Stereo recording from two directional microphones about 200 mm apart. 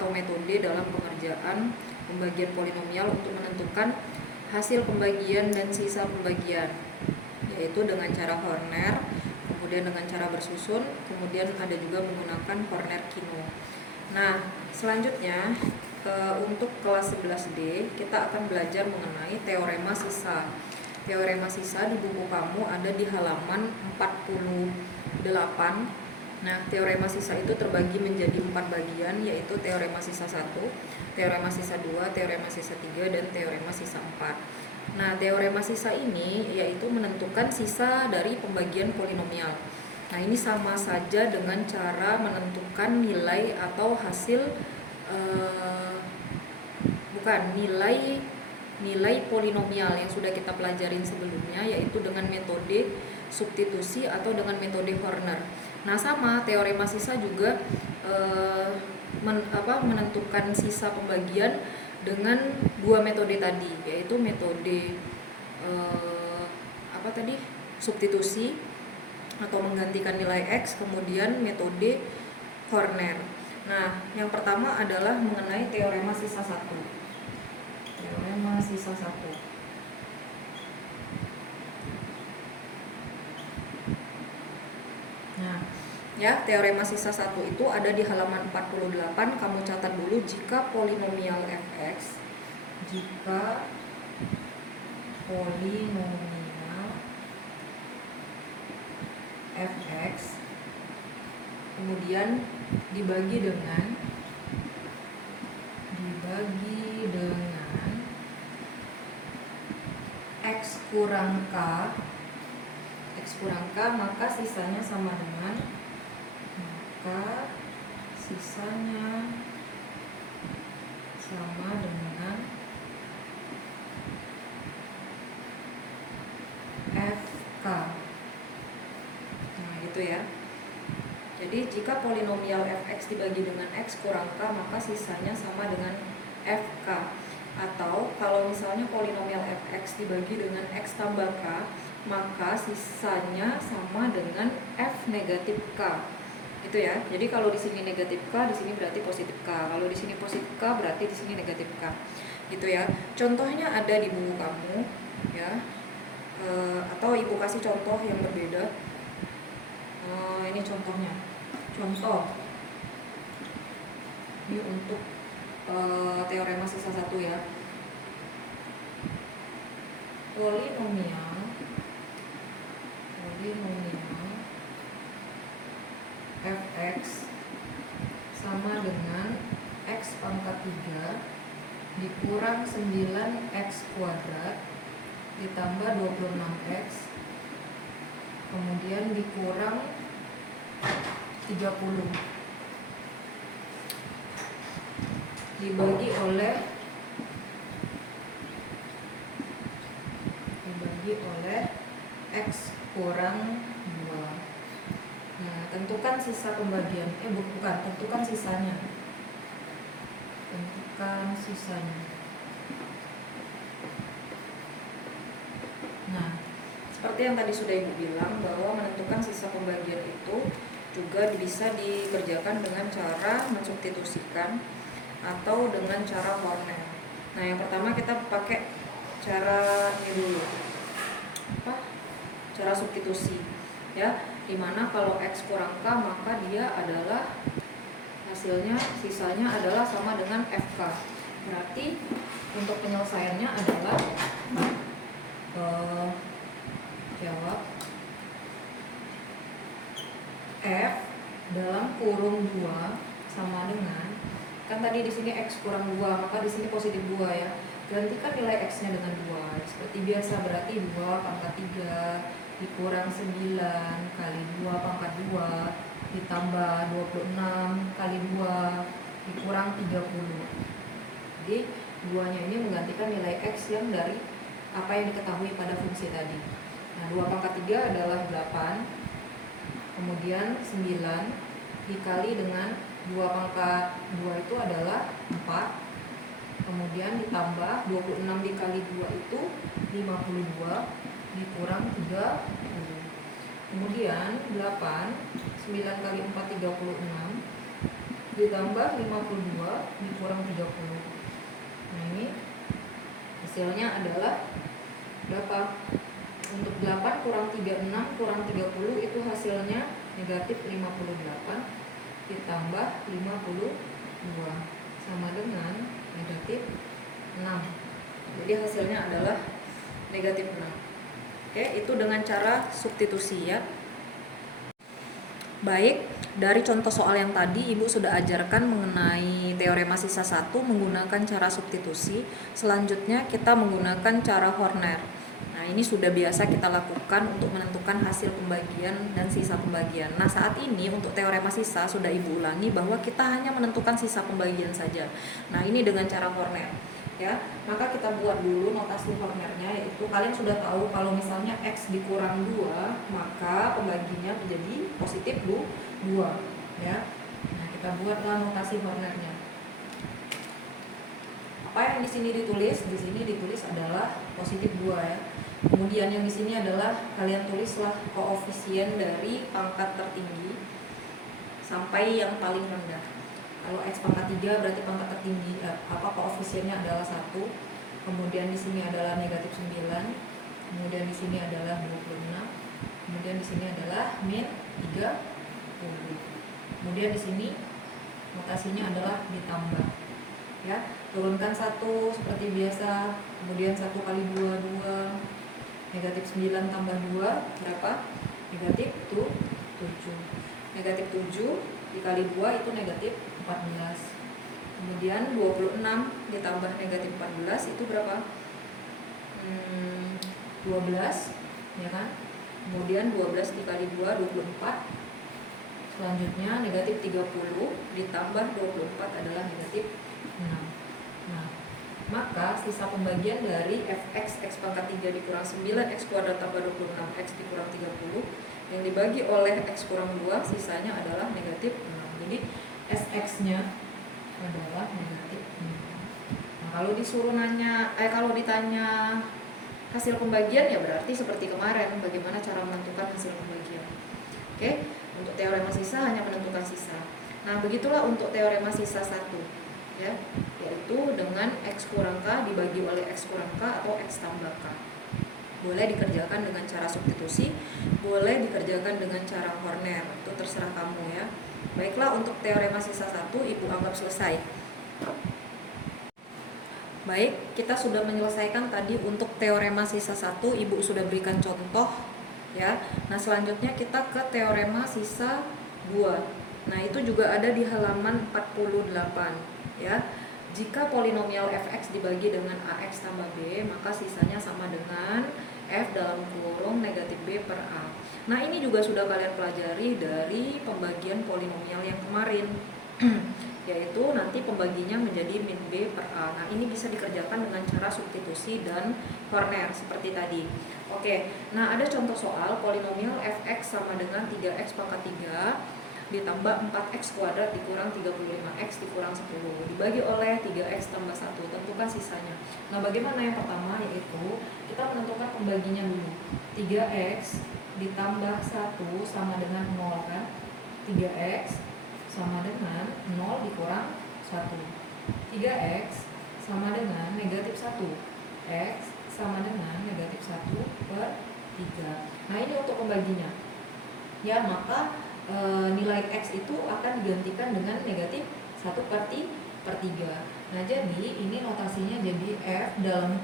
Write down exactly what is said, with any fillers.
atau metode dalam pengerjaan pembagian polinomial untuk menentukan hasil pembagian dan sisa pembagian, yaitu dengan cara Horner, kemudian dengan cara bersusun, kemudian ada juga menggunakan Horner-Kino. Nah, selanjutnya e, untuk kelas sebelas D kita akan belajar mengenai teorema sisa. Teorema sisa di buku kamu ada di halaman empat puluh delapan. Nah, teorema sisa itu terbagi menjadi empat bagian, yaitu teorema sisa satu, teorema sisa dua, teorema sisa tiga, dan teorema sisa empat. Nah, teorema sisa ini yaitu menentukan sisa dari pembagian polinomial. Nah, ini sama saja dengan cara menentukan nilai atau hasil eh, bukan nilai nilai polinomial yang sudah kita pelajarin sebelumnya, yaitu dengan metode substitusi atau dengan metode Horner. Nah, sama teorema sisa juga e, men, apa, menentukan sisa pembagian dengan dua metode tadi, yaitu metode e, apa tadi substitusi atau menggantikan nilai X, kemudian metode Horner. Nah, yang pertama adalah mengenai teorema sisa satu. Teorema sisa satu. Nah, ya, teorema sisa satu itu ada di halaman empat puluh delapan. Kamu catat dulu, jika polinomial f(x), jika polinomial f(x) kemudian dibagi dengan dibagi dengan x kurang k X kurang K, maka sisanya sama dengan maka sisanya sama dengan F K. Nah, gitu ya. Jadi jika polinomial f(x) dibagi dengan x kurang k, maka sisanya sama dengan F K. Atau kalau misalnya polinomial f(x) dibagi dengan x tambah k, maka sisanya sama dengan F negatif K. Itu ya. Jadi kalau di sini negatif K, di sini berarti positif K. Kalau di sini positif K, berarti di sini negatif K. Gitu ya. Contohnya ada di buku kamu ya. E, atau Ibu kasih contoh yang berbeda. E, ini contohnya. Contoh. Ini untuk e, teorema sisa satu ya. Polinomial polinomial f(x) sama dengan x pangkat tiga dikurang sembilan x kuadrat ditambah dua puluh enam x kemudian dikurang tiga puluh dibagi oleh dibagi oleh x kurang dua. Nah, tentukan sisa pembagian. Eh bukan, tentukan sisanya. Tentukan sisanya. Nah, seperti yang tadi sudah Ibu bilang, bahwa menentukan sisa pembagian itu juga bisa dikerjakan dengan cara mensubstitusikan atau dengan cara Horner. Nah, yang pertama kita pakai cara ini dulu. Apa? Cara substitusi ya, dimana kalau x kurang k maka dia adalah hasilnya sisanya adalah sama dengan F K. Berarti untuk penyelesaiannya adalah uh, jawab F dalam kurung dua sama dengan, kan tadi di sini x kurang dua, maka di sini positif dua ya. Gantikan nilai x-nya dengan dua. Seperti biasa, berarti dua pangkat tiga dikurang sembilan kali dua pangkat dua ditambah dua puluh enam kali dua dikurang tiga puluh. Jadi duanya ini menggantikan nilai x yang dari apa yang diketahui pada fungsi tadi. Nah, dua pangkat tiga adalah delapan, Kemudian sembilan dikali dengan dua pangkat dua itu adalah empat. Kemudian ditambah dua puluh enam dikali dua itu lima puluh dua dikurang tiga puluh. Kemudian delapan, sembilan kali empat tiga puluh enam ditambah lima puluh dua dikurang tiga puluh. Nah, ini hasilnya adalah berapa? Untuk delapan kurang tiga puluh enam kurang tiga puluh itu hasilnya negatif lima puluh delapan ditambah lima puluh dua sama dengan negatif enam. Jadi hasilnya adalah negatif enam. Oke, itu dengan cara substitusi ya. Baik, dari contoh soal yang tadi Ibu sudah ajarkan mengenai teorema sisa satu menggunakan cara substitusi. Selanjutnya kita menggunakan cara Horner. Nah, ini sudah biasa kita lakukan untuk menentukan hasil pembagian dan sisa pembagian. Nah, saat ini untuk teorema sisa sudah Ibu ulangi bahwa kita hanya menentukan sisa pembagian saja. Nah, ini dengan cara Horner. Ya, maka kita buat dulu notasi Hornernya, yaitu kalian sudah tahu kalau misalnya X dikurang dua, maka pembaginya menjadi positif dua, ya. Nah, kita buatlah notasi Hornernya. Apa yang di sini ditulis? Di sini ditulis adalah positif dua ya. Kemudian yang di sini adalah kalian tulislah koefisien dari pangkat tertinggi sampai yang paling rendah. Kalau X pangkat tiga berarti pangkat tertinggi eh, apa koefisiennya adalah satu. Kemudian di sini adalah negatif sembilan. Kemudian di sini adalah dua puluh enam. Kemudian di sini adalah min tiga puluh. Kemudian di sini notasinya adalah ditambah. Ya, turunkan satu seperti biasa. Kemudian satu kali dua, dua. Negatif sembilan tambah dua berapa? Negatif tujuh. Negatif tujuh dikali dua itu negatif empat belas. Kemudian dua puluh enam ditambah negatif empat belas itu berapa? Hmm, dua belas, ya kan? Kemudian dua belas dikali dua, dua puluh empat. Selanjutnya negatif tiga puluh ditambah dua puluh empat adalah negatif enam. Nah, maka sisa pembagian dari fx x pangkat tiga dikurang sembilan x kuadrat tambah dua puluh enam x dikurang tiga puluh yang dibagi oleh x kurang dua sisanya adalah negatif enam. Jadi Sx-nya adalah negatif enam. Nah, kalau disuruh nanya, eh kalau ditanya hasil pembagian ya berarti seperti kemarin, bagaimana cara menentukan hasil pembagian. Oke, untuk teorema sisa hanya menentukan sisa. Nah, begitulah untuk teorema sisa satu, ya, yaitu dengan x kurang k dibagi oleh x kurang k atau x tambah k. Boleh dikerjakan dengan cara substitusi, boleh dikerjakan dengan cara Horner, itu terserah kamu ya. Baiklah, untuk teorema sisa satu Ibu anggap selesai. Baik, kita sudah menyelesaikan tadi untuk teorema sisa satu, Ibu sudah berikan contoh ya. Nah, selanjutnya kita ke teorema sisa dua. Nah, itu juga ada di halaman empat puluh delapan ya. Jika polinomial fx dibagi dengan ax tambah b, maka sisanya sama dengan f dalam kurung negatif b per a. Nah, ini juga sudah kalian pelajari dari pembagian polinomial yang kemarin, yaitu nanti pembaginya menjadi min b per a. Nah, ini bisa dikerjakan dengan cara substitusi dan Horner seperti tadi. Oke, nah ada contoh soal polinomial fx sama dengan tiga x pangkat tiga ditambah empat x kuadrat dikurang tiga puluh lima x dikurang sepuluh dibagi oleh tiga x tambah satu. Tentukan sisanya. Nah, bagaimana yang pertama, yaitu kita menentukan pembaginya dulu. tiga x ditambah satu sama dengan nol kan? tiga x sama dengan nol dikurang satu. tiga x sama dengan negatif satu. X sama dengan negatif satu per tiga. Nah, ini untuk pembaginya. Ya, maka e, nilai X itu akan digantikan dengan negatif satu per tiga. Nah, jadi ini notasinya jadi F dalam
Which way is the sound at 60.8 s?
60° left (ahead or behind).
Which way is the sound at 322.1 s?
60° left (ahead or behind).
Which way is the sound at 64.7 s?
60° left (ahead or behind).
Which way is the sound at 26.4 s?
60° left (ahead or behind).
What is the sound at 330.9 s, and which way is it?
A woman's voice, 55° left (ahead or behind).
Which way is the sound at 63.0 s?
60° left (ahead or behind).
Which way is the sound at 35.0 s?
60° left (ahead or behind).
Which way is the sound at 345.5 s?
60° left (ahead or behind).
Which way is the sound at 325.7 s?
60° left (ahead or behind).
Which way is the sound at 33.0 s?
60° left (ahead or behind).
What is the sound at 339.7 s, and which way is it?
A woman's voice, 55° left (ahead or behind).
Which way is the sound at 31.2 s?
60° left (ahead or behind).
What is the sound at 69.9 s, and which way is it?
A woman's voice, 60° left (ahead or behind).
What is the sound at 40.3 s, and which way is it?
A woman's voice, 60° left (ahead or behind).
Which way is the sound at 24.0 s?
50° left (ahead or behind).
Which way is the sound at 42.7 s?
60° left (ahead or behind).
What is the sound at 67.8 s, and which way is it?
A woman's voice, 60° left (ahead or behind).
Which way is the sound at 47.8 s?
60° left (ahead or behind).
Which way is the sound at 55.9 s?
60° left (ahead or behind).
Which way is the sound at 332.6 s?
55° left (ahead or behind).